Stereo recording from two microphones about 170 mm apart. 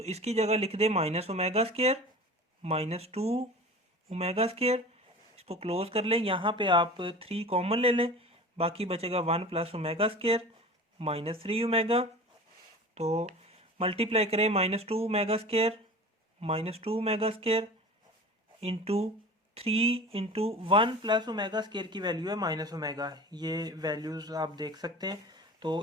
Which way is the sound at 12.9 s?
40° right (ahead or behind).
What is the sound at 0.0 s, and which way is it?
Speech, 40° right (ahead or behind).